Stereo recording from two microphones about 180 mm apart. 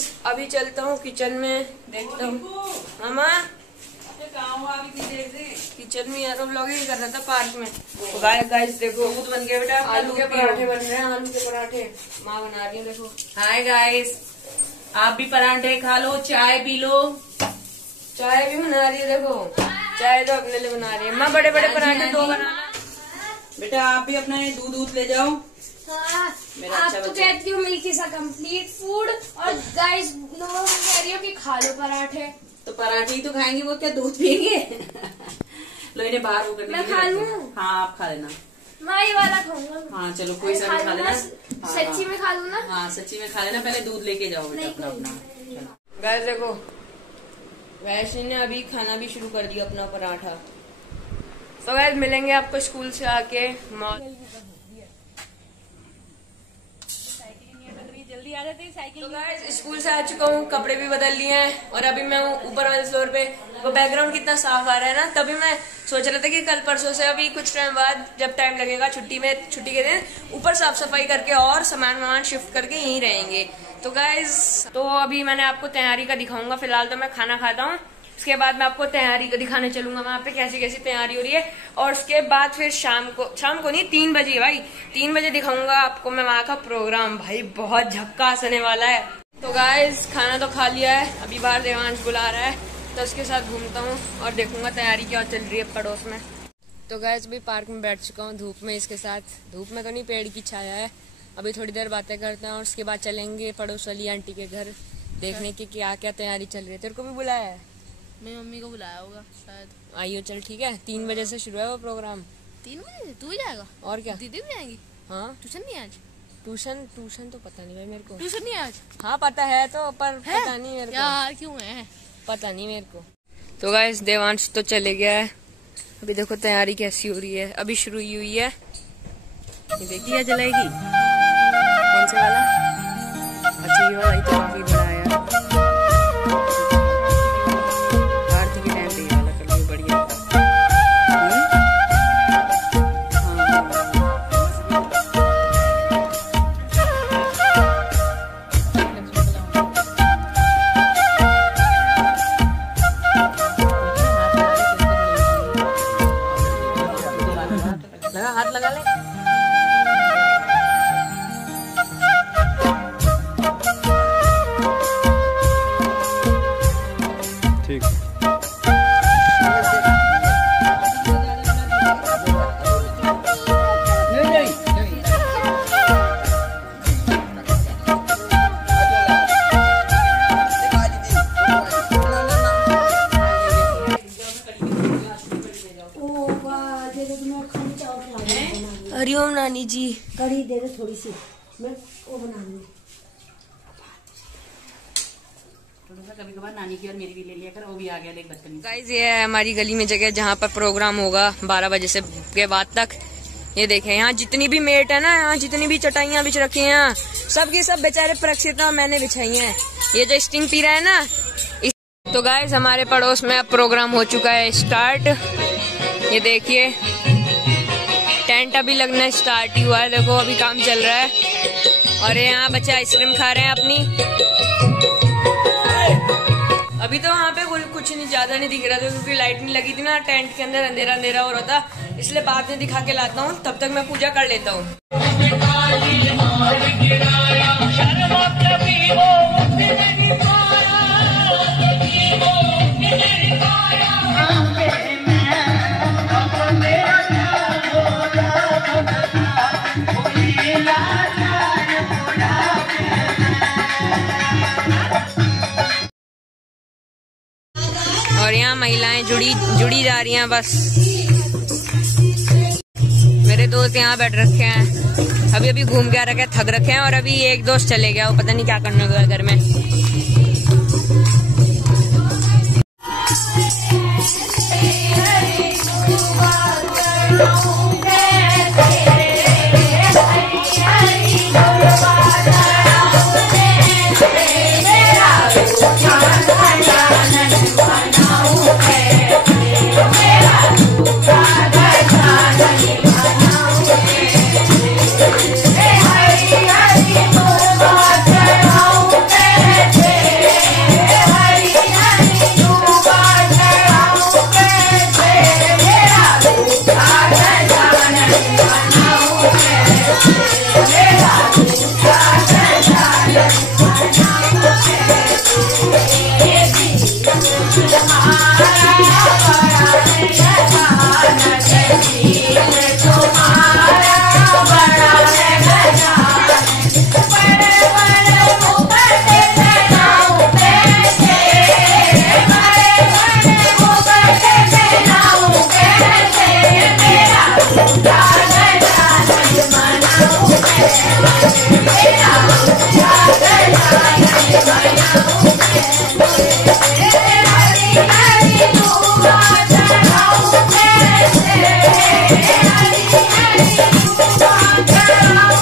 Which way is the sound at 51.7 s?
10° right (ahead or behind).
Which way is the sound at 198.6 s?
5° right (ahead or behind).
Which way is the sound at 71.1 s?
10° right (ahead or behind).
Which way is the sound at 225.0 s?
5° left (ahead or behind).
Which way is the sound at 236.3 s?
10° left (ahead or behind).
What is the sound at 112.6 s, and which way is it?
Speech, 10° left (ahead or behind).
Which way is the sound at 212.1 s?
10° left (ahead or behind).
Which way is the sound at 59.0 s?
15° right (ahead or behind).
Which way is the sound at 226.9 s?
10° right (ahead or behind).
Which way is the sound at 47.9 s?
45° left (ahead or behind).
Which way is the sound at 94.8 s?
5° right (ahead or behind).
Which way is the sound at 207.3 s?
15° right (ahead or behind).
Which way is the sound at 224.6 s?
10° right (ahead or behind).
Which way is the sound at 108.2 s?
10° left (ahead or behind).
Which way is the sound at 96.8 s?
25° right (ahead or behind).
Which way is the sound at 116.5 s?
25° right (ahead or behind).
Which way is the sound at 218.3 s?
Centre (ahead or behind).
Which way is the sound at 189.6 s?
5° left (ahead or behind).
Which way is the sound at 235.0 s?
20° left (ahead or behind).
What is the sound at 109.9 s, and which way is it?
Speech, 25° right (ahead or behind).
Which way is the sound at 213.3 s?
Centre (ahead or behind).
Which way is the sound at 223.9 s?
30° right (ahead or behind).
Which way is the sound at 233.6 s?
5° right (ahead or behind).